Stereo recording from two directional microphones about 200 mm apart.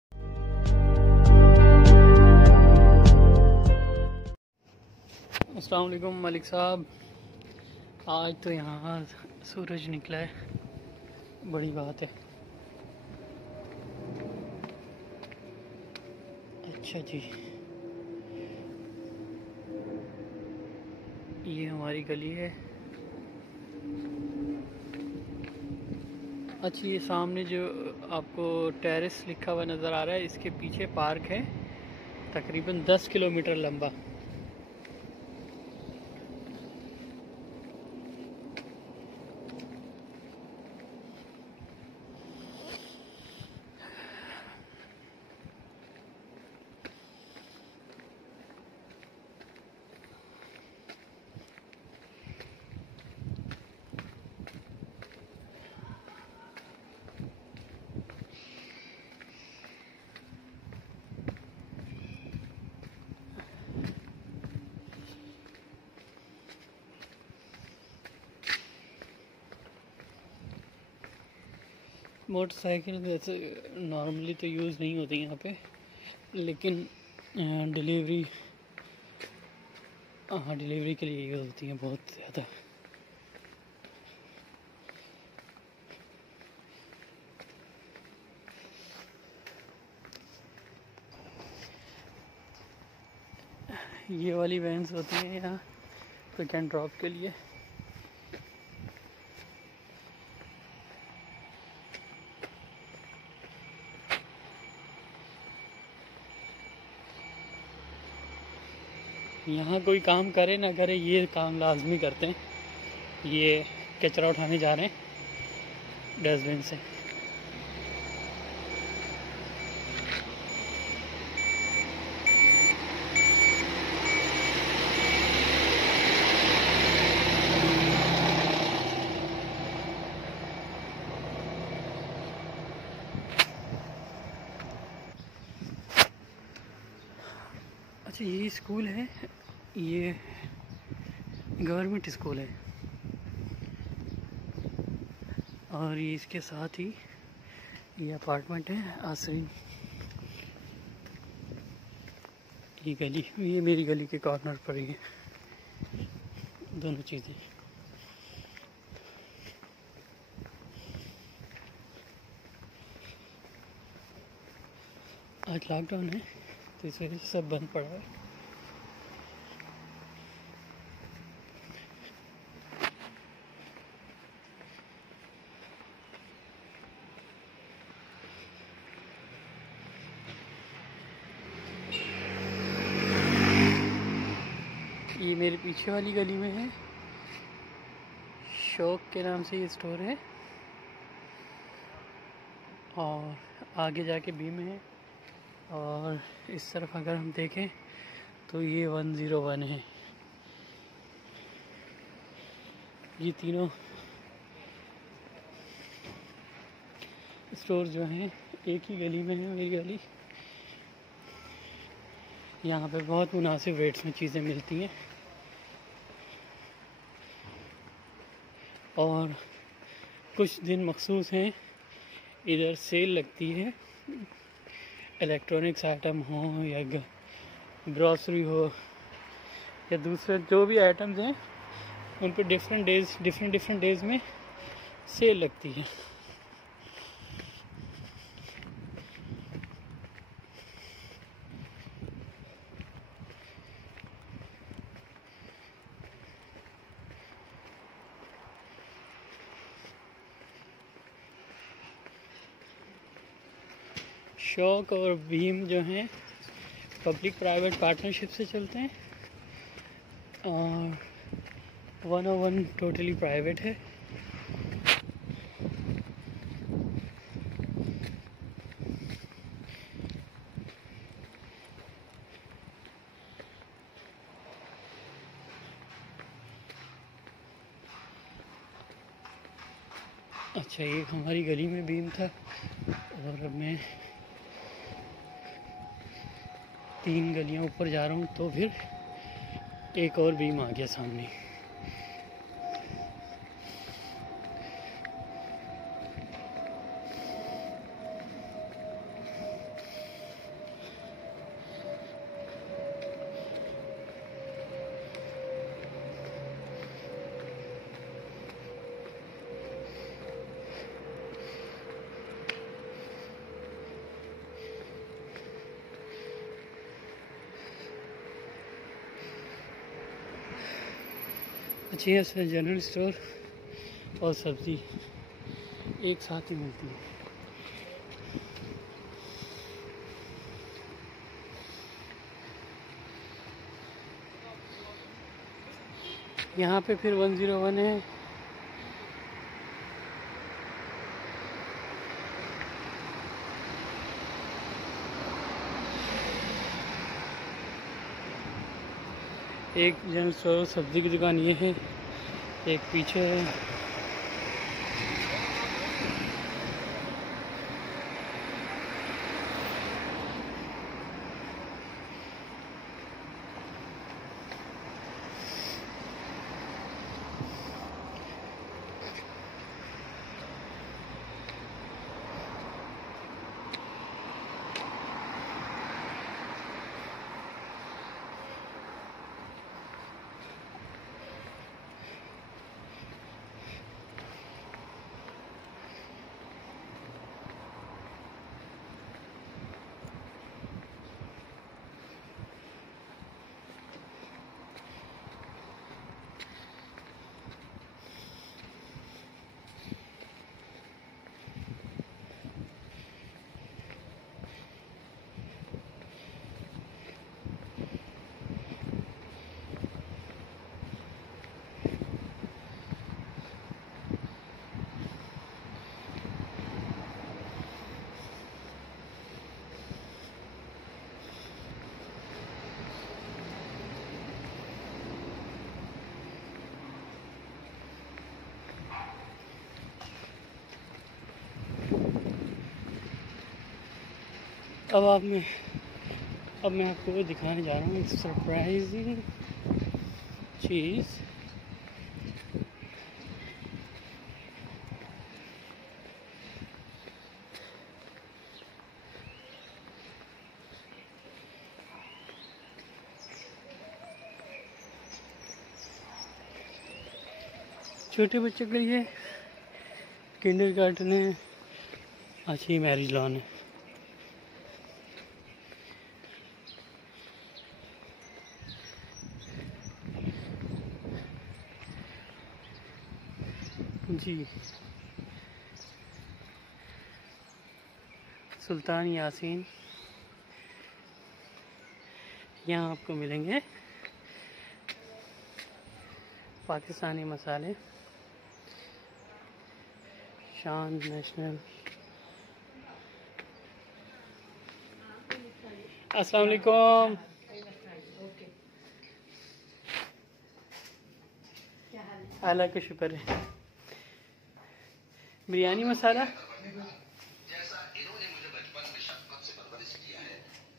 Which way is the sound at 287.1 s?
45° left (ahead or behind).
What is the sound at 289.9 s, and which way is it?
Speech, 40° left (ahead or behind).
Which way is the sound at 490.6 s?
15° left (ahead or behind).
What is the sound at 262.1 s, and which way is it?
Speech, 30° left (ahead or behind).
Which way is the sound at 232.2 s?
35° left (ahead or behind).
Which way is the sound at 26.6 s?
20° left (ahead or behind).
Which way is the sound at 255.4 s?
40° left (ahead or behind).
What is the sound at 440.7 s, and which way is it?
Speech, 35° left (ahead or behind).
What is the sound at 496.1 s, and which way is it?
Speech, 30° left (ahead or behind).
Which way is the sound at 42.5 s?
25° left (ahead or behind).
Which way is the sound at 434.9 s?
30° left (ahead or behind).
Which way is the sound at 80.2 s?
30° left (ahead or behind).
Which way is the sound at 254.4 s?
40° left (ahead or behind).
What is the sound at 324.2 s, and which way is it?
Speech, 35° left (ahead or behind).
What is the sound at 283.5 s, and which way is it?
Speech, 40° left (ahead or behind).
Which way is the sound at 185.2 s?
15° left (ahead or behind).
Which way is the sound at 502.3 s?
15° left (ahead or behind).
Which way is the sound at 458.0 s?
25° left (ahead or behind).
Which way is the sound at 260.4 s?
50° left (ahead or behind).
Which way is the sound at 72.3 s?
30° left (ahead or behind).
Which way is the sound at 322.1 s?
50° left (ahead or behind).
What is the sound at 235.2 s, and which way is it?
Speech, 35° left (ahead or behind).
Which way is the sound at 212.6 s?
25° left (ahead or behind).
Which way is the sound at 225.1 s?
40° left (ahead or behind).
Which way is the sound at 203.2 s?
30° left (ahead or behind).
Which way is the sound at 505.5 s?
10° left (ahead or behind).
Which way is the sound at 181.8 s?
10° right (ahead or behind).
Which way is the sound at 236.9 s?
30° left (ahead or behind).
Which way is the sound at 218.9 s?
35° left (ahead or behind).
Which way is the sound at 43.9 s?
15° left (ahead or behind).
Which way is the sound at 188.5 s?
15° left (ahead or behind).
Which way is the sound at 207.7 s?
30° left (ahead or behind).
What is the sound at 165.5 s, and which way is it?
Speech, 40° left (ahead or behind).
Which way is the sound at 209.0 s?
25° left (ahead or behind).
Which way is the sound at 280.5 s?
35° left (ahead or behind).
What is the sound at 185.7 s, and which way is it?
Speech, 20° left (ahead or behind).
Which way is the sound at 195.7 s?
15° left (ahead or behind).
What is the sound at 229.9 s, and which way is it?
Speech, 30° left (ahead or behind).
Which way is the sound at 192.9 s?
10° left (ahead or behind).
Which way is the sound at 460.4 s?
20° left (ahead or behind).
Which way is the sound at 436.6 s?
35° left (ahead or behind).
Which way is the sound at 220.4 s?
35° left (ahead or behind).